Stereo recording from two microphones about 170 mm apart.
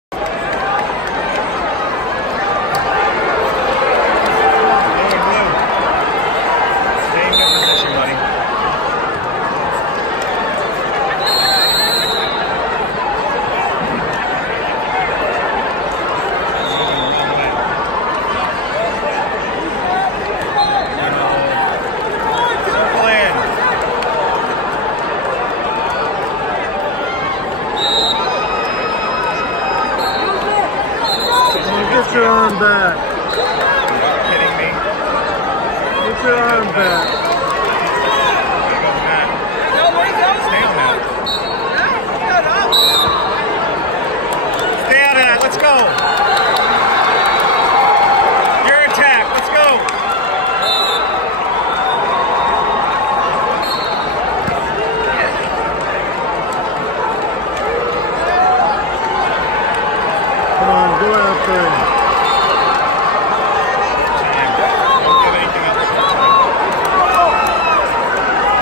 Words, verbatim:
Get your arm back. Are you kidding me? Get your arm back. There goes Matt. No, where you go? Stay on that. Stay out of that. Let's go. Your attack. Let's go. Come on, go out there.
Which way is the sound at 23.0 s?
65° left (ahead or behind).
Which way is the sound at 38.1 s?
35° left (ahead or behind).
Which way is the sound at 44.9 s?
65° left (ahead or behind).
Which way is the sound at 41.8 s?
65° left (ahead or behind).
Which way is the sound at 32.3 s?
15° left (ahead or behind).